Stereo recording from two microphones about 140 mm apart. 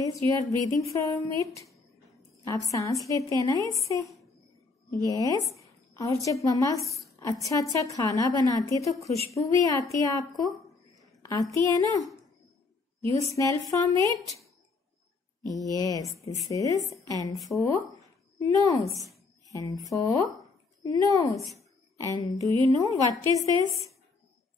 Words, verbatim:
You are breathing from it. आप सांस लेते हैं ना इससे. Yes. और जब मम्मा अच्छा अच्छा खाना बनाती है तो खुशबू भी आती है. आपको आती है ना. You smell from it. Yes, this is N for nose. N for nose. And do you know what is this?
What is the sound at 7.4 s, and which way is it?
A woman's voice, 25° left (ahead or behind).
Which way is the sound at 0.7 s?
25° left (ahead or behind).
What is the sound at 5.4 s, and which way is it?
A woman's voice, 25° left (ahead or behind).